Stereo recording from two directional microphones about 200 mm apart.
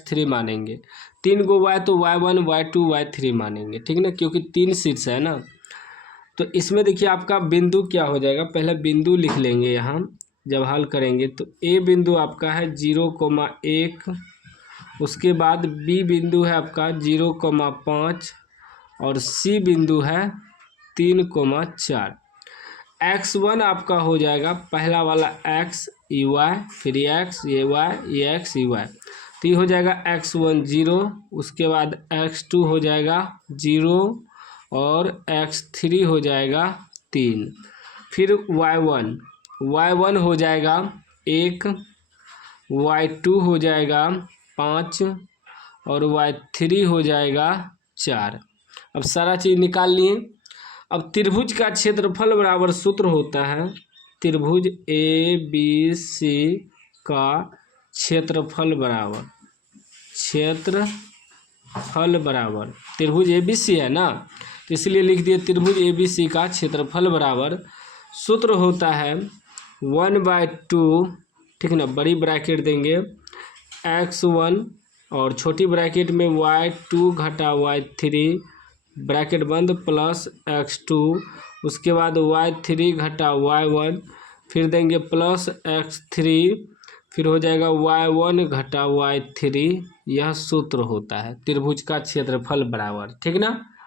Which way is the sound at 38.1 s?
45° left (ahead or behind).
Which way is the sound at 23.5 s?
45° left (ahead or behind).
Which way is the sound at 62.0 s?
45° left (ahead or behind).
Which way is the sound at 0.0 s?
20° left (ahead or behind).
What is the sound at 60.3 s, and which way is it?
Speech, 45° left (ahead or behind).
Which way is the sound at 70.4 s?
45° left (ahead or behind).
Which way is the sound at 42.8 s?
45° left (ahead or behind).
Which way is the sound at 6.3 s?
50° left (ahead or behind).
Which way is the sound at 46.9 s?
45° left (ahead or behind).